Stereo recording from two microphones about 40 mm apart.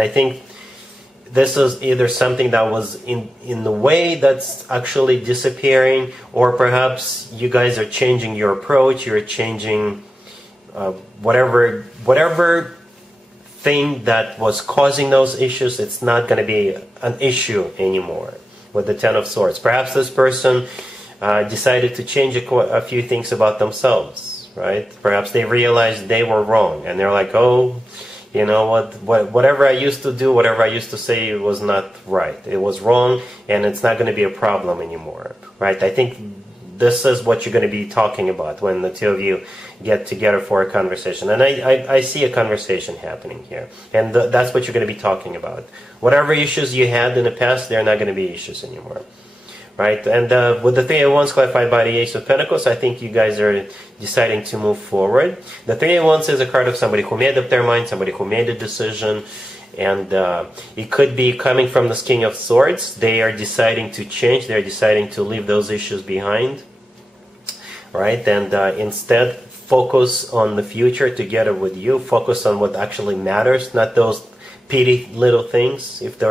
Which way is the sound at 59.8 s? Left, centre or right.
Right.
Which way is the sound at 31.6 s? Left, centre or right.
Centre.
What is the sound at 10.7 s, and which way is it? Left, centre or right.
A man's voice, centre.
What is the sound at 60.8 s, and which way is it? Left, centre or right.
Speech, right.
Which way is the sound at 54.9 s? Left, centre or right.
Right.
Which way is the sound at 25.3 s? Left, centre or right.
Right.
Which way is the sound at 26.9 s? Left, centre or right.
Right.